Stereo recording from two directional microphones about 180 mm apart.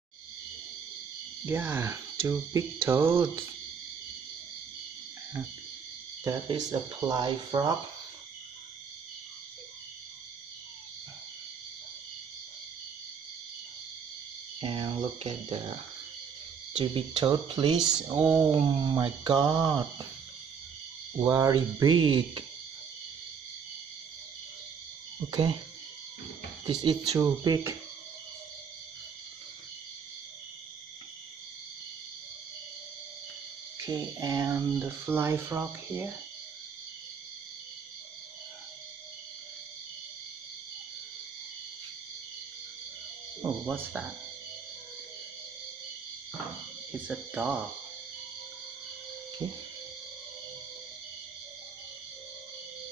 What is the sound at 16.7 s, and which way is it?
Speech, 30° right (ahead or behind).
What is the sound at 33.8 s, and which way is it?
Mantra, 20° right (ahead or behind).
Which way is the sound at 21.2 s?
20° right (ahead or behind).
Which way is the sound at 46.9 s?
5° right (ahead or behind).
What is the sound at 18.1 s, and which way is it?
Mantra, 15° right (ahead or behind).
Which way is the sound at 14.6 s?
25° right (ahead or behind).